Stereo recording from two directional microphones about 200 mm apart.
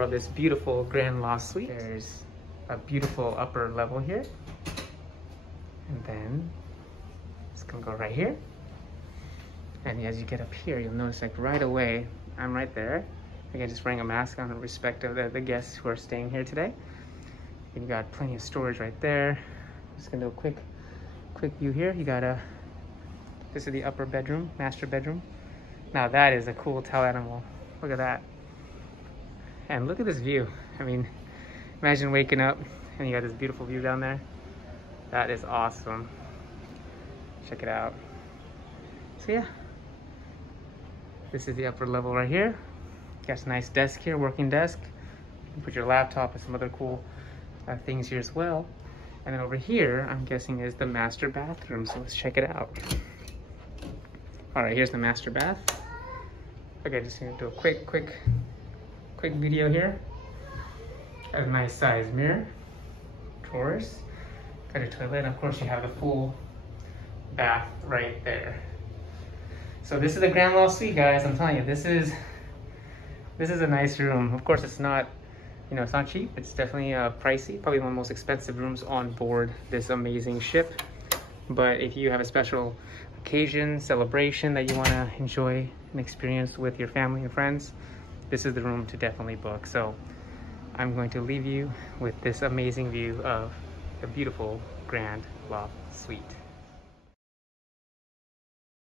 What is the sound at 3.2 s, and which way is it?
Speech, 15° right (ahead or behind).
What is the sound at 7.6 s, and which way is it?
Speech, 10° right (ahead or behind).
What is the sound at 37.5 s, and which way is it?
Speech, 10° right (ahead or behind).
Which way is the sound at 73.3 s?
15° right (ahead or behind).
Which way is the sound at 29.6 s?
5° right (ahead or behind).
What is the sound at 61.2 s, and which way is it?
Speech, 30° right (ahead or behind).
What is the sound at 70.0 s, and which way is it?
Speech, 15° right (ahead or behind).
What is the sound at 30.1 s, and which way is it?
Speech, 20° right (ahead or behind).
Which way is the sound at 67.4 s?
10° right (ahead or behind).